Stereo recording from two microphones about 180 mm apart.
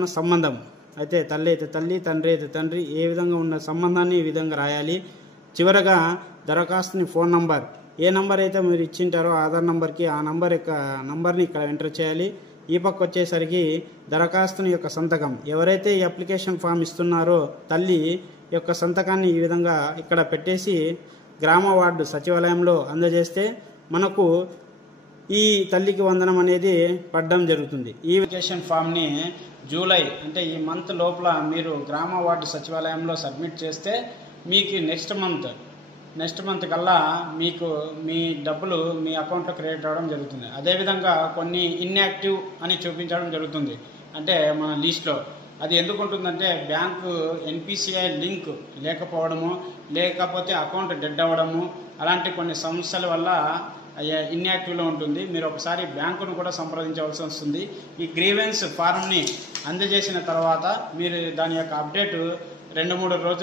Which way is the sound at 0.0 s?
20° right (ahead or behind).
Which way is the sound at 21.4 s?
20° right (ahead or behind).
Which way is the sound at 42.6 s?
20° right (ahead or behind).